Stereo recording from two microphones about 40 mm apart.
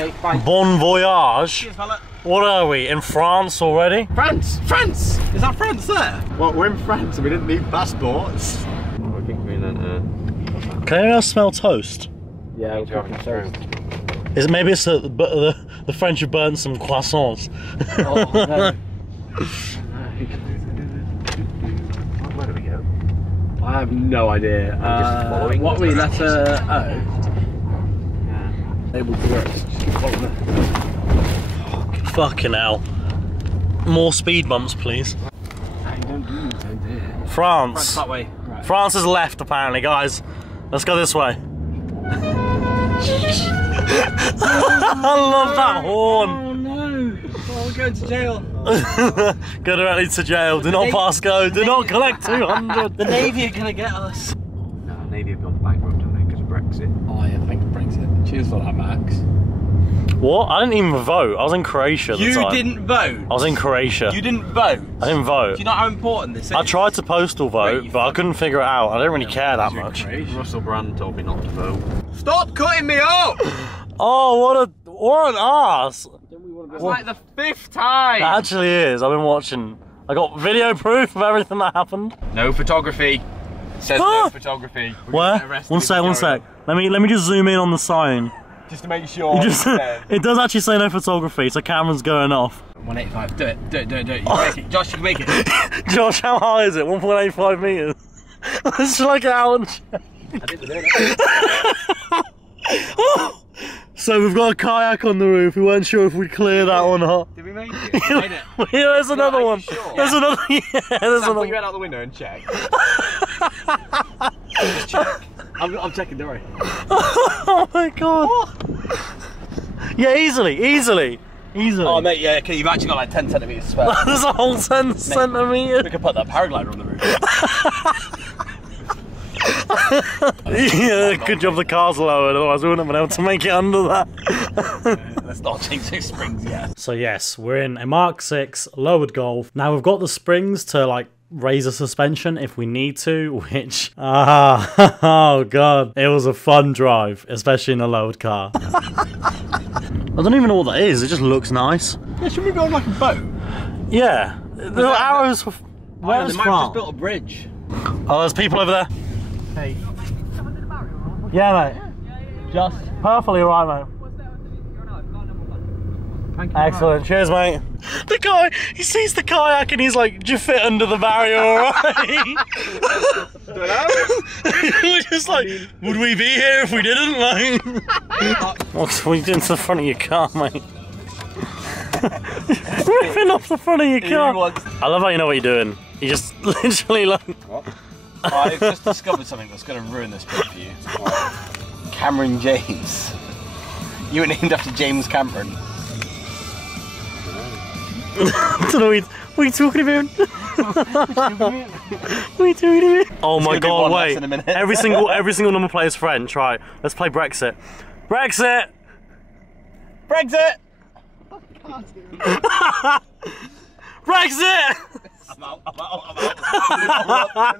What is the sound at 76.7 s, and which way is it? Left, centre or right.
A man's voice, left.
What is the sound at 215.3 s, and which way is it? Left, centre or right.
A man's voice, centre.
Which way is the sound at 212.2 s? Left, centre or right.
Centre.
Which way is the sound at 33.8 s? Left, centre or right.
Centre.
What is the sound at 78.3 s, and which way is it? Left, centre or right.
A man's voice, centre.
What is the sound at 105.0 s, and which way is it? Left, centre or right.
Speech, right.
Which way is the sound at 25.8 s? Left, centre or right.
Centre.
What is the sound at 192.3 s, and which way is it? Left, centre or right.
Speech, right.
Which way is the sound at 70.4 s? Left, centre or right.
Centre.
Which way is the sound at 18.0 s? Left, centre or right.
Centre.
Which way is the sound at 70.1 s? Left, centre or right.
Centre.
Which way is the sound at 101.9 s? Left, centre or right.
Centre.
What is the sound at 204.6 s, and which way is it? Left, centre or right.
A man's voice, centre.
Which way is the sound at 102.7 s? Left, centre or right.
Centre.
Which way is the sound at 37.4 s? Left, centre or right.
Centre.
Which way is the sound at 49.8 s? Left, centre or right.
Centre.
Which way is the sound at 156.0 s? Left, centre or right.
Centre.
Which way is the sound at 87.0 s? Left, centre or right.
Centre.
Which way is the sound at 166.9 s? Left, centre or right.
Centre.